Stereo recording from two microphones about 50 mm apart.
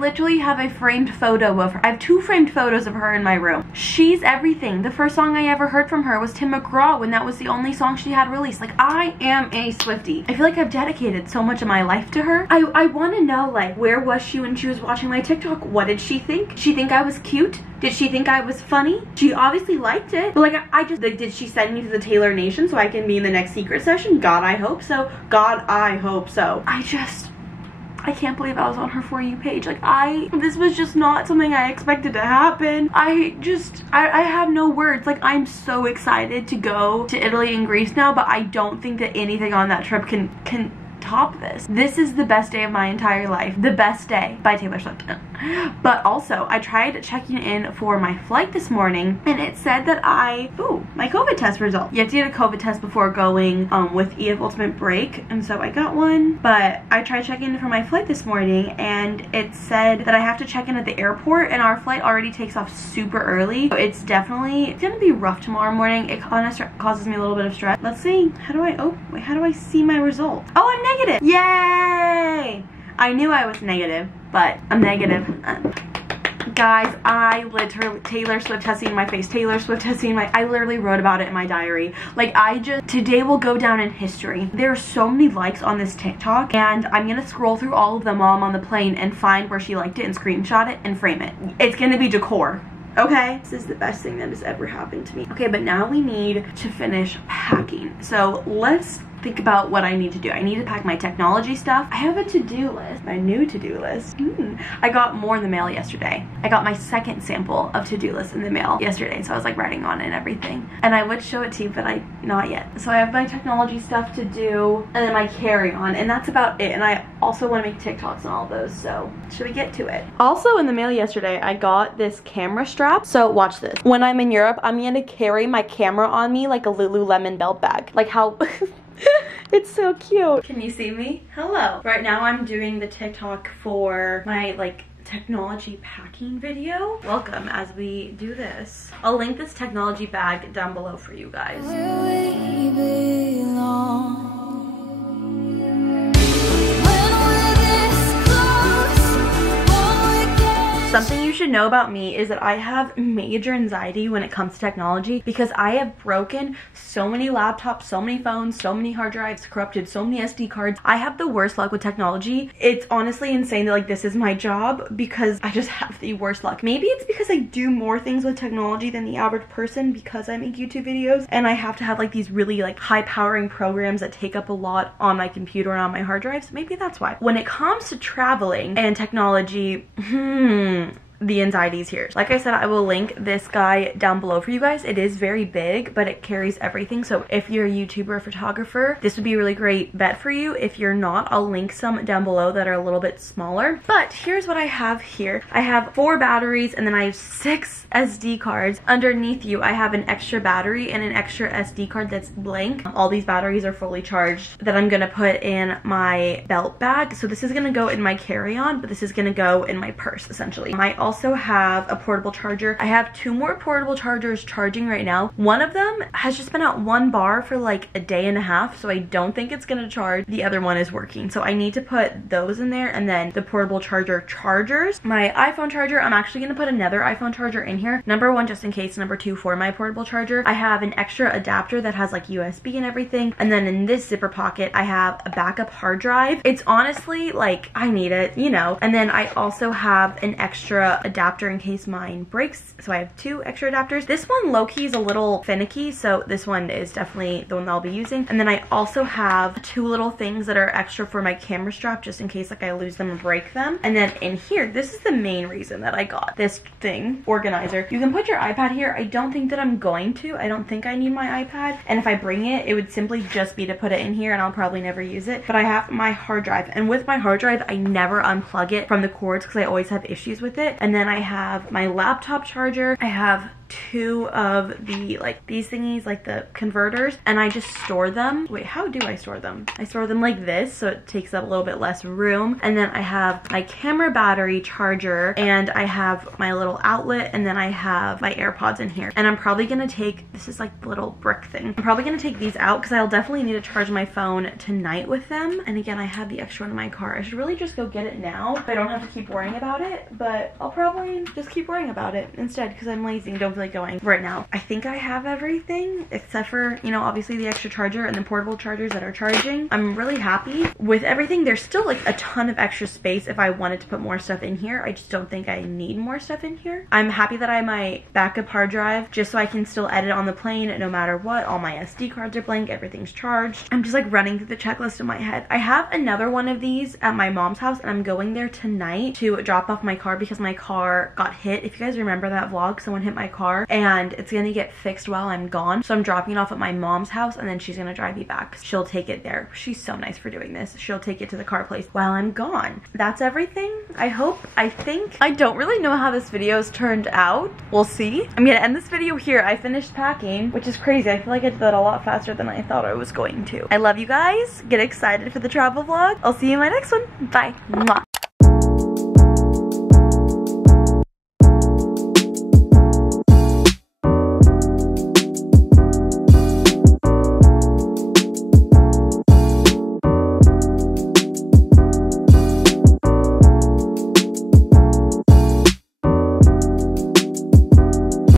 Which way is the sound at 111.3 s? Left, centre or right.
Left.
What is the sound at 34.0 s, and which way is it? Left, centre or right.
Speech, centre.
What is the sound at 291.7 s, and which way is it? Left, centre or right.
Speech, left.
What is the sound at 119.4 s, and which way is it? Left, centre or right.
A woman's voice, left.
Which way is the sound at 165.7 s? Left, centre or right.
Centre.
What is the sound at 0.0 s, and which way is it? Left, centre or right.
A woman's voice, left.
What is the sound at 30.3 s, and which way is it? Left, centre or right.
A woman's voice, centre.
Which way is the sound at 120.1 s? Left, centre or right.
Centre.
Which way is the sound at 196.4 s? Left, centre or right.
Left.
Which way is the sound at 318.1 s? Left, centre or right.
Centre.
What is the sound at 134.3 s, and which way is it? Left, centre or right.
Speech, left.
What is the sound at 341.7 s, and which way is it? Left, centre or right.
Speech, left.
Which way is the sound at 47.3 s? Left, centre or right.
Left.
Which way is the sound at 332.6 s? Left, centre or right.
Left.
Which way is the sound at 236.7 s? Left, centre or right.
Centre.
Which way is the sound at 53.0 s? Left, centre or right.
Left.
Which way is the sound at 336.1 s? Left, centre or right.
Centre.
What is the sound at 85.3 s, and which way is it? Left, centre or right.
A woman's voice, centre.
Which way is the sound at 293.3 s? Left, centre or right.
Left.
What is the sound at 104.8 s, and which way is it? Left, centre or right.
Speech, left.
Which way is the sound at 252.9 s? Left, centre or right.
Centre.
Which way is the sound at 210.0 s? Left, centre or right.
Left.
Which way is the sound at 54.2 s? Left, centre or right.
Left.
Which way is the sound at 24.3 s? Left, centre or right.
Left.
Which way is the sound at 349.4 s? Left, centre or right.
Left.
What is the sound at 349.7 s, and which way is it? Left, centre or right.
A woman's voice, left.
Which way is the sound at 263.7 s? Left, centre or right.
Centre.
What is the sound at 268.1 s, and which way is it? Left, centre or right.
Speech, left.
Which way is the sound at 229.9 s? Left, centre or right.
Left.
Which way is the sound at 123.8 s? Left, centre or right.
Centre.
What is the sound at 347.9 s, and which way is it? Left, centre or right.
A woman's voice, centre.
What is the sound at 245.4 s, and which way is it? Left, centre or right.
Speech, left.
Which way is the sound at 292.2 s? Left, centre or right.
Left.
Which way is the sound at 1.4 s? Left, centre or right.
Centre.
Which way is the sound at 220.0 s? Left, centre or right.
Centre.